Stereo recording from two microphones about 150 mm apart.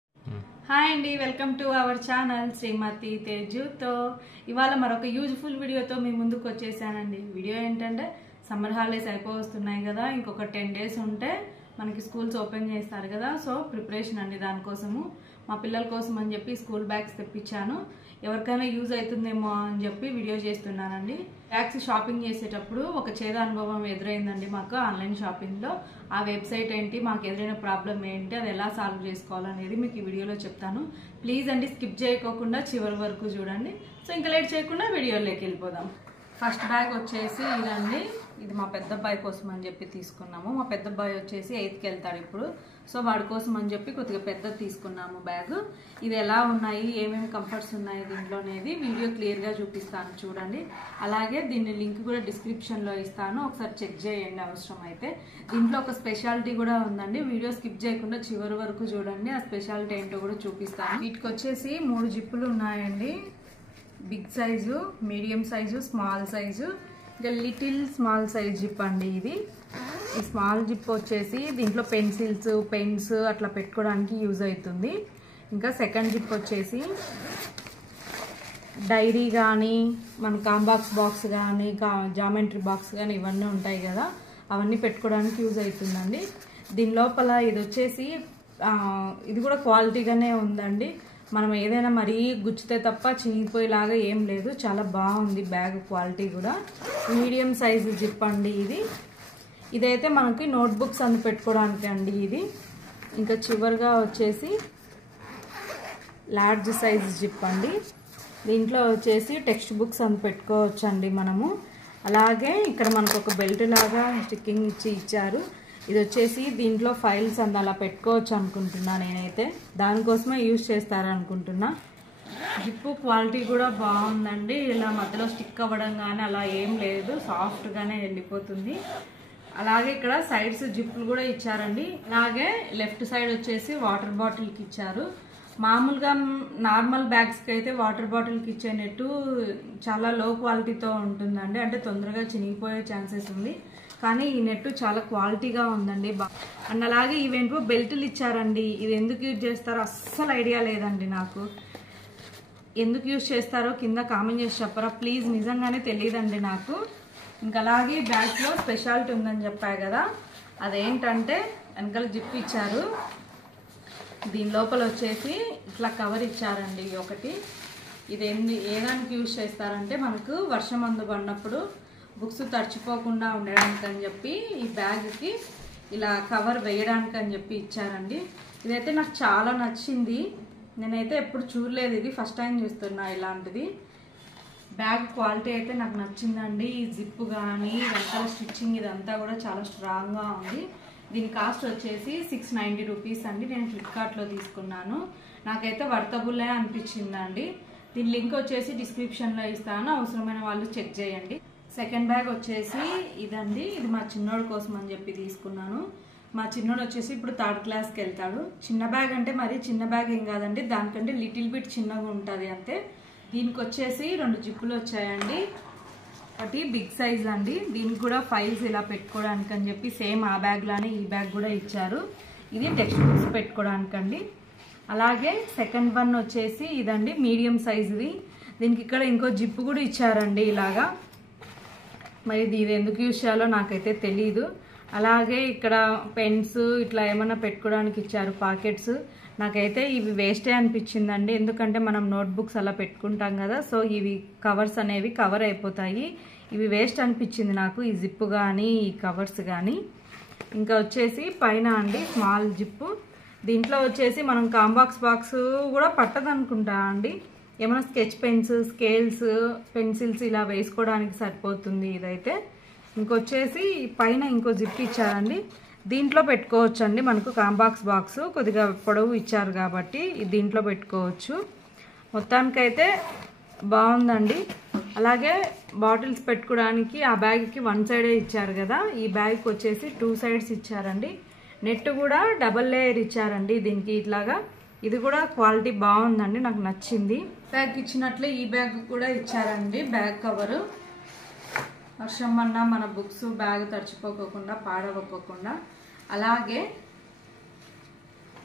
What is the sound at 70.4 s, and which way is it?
Speech, 10° right (ahead or behind).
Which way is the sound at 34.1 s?
10° right (ahead or behind).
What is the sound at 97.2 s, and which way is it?
Speech, 40° left (ahead or behind).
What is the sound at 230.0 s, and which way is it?
A woman's voice, centre (ahead or behind).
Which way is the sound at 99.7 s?
40° left (ahead or behind).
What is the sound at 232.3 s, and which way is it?
A woman's voice, 5° left (ahead or behind).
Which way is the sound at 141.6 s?
15° right (ahead or behind).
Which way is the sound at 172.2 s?
5° right (ahead or behind).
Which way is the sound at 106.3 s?
50° left (ahead or behind).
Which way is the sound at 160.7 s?
5° right (ahead or behind).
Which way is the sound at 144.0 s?
15° right (ahead or behind).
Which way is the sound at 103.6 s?
40° left (ahead or behind).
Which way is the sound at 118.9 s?
45° left (ahead or behind).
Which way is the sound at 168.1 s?
5° right (ahead or behind).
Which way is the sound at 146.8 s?
10° right (ahead or behind).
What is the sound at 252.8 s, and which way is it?
A woman's voice, 10° left (ahead or behind).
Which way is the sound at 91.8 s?
40° left (ahead or behind).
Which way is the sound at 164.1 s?
5° right (ahead or behind).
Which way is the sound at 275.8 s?
Centre (ahead or behind).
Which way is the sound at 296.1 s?
5° right (ahead or behind).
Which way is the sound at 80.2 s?
40° left (ahead or behind).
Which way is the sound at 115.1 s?
55° left (ahead or behind).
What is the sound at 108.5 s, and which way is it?
Speech, 45° left (ahead or behind).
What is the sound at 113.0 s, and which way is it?
Speech, 10° right (ahead or behind).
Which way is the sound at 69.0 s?
5° right (ahead or behind).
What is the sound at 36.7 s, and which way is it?
A woman's voice, centre (ahead or behind).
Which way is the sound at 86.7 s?
40° left (ahead or behind).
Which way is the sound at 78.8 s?
15° right (ahead or behind).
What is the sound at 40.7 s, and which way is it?
A woman's voice, centre (ahead or behind).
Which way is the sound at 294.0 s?
5° right (ahead or behind).